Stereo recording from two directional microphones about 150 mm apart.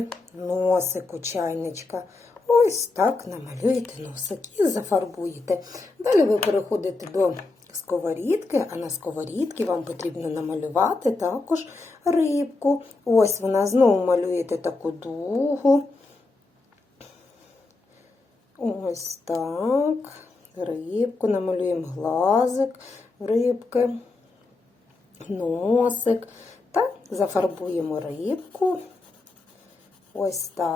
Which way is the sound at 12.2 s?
20° left (ahead or behind).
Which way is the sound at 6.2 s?
20° left (ahead or behind).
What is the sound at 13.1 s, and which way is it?
Speech, 20° right (ahead or behind).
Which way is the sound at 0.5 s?
15° right (ahead or behind).